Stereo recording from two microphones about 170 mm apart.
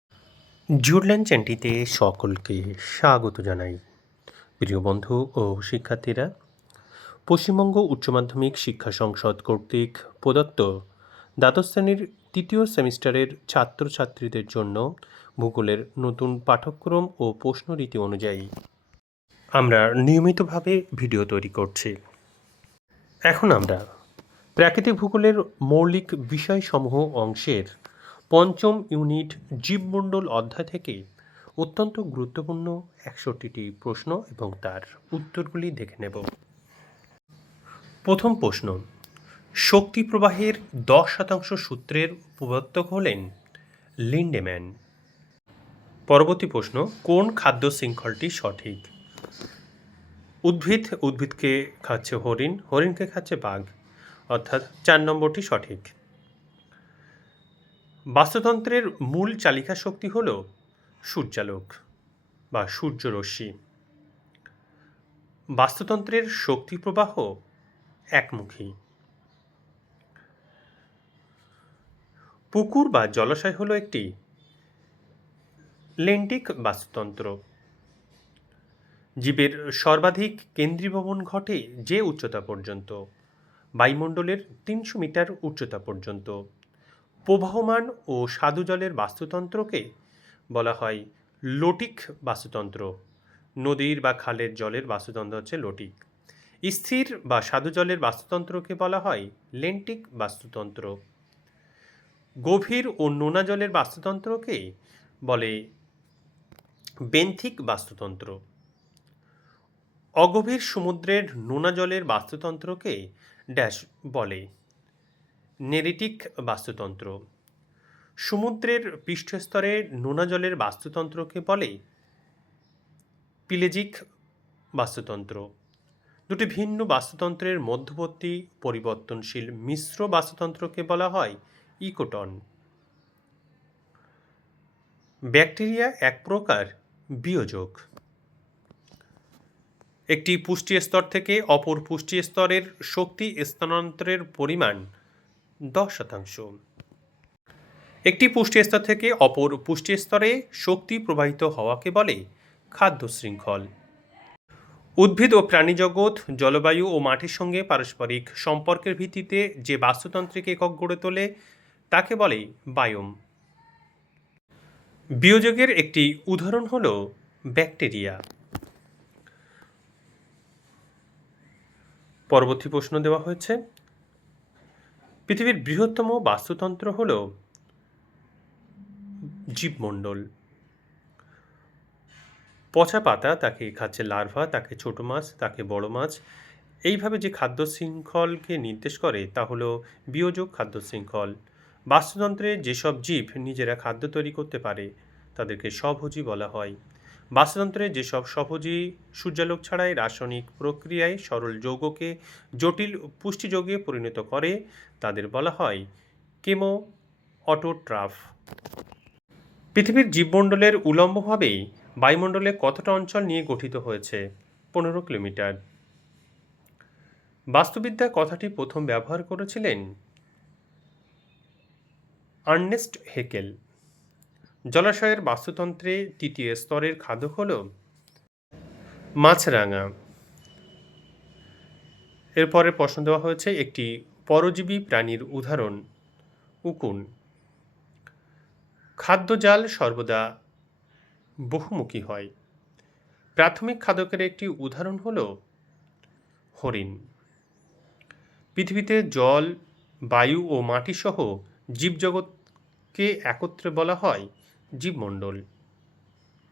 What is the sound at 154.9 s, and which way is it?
Speech, 5° left (ahead or behind).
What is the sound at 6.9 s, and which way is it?
Speech, 30° left (ahead or behind).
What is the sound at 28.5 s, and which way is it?
Speech, 10° left (ahead or behind).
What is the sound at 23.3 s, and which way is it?
Speech, 20° left (ahead or behind).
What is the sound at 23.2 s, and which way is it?
Quack, 15° left (ahead or behind).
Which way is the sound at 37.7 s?
5° left (ahead or behind).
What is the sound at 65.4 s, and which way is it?
Speech, 5° left (ahead or behind).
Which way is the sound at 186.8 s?
Centre (ahead or behind).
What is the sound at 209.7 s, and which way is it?
Speech, 10° left (ahead or behind).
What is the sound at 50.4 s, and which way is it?
Speech, 5° left (ahead or behind).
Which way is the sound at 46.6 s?
Centre (ahead or behind).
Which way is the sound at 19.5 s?
10° left (ahead or behind).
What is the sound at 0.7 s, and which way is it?
Speech, centre (ahead or behind).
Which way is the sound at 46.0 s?
Centre (ahead or behind).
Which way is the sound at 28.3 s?
5° right (ahead or behind).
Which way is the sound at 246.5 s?
Centre (ahead or behind).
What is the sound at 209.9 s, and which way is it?
Speech, 10° left (ahead or behind).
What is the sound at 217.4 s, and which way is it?
Speech, 5° left (ahead or behind).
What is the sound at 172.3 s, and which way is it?
Speech, 5° left (ahead or behind).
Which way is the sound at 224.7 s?
5° left (ahead or behind).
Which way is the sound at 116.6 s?
Centre (ahead or behind).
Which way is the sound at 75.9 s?
10° left (ahead or behind).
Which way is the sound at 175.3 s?
5° left (ahead or behind).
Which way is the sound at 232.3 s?
Centre (ahead or behind).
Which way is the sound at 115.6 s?
5° left (ahead or behind).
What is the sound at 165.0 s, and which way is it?
Speech, centre (ahead or behind).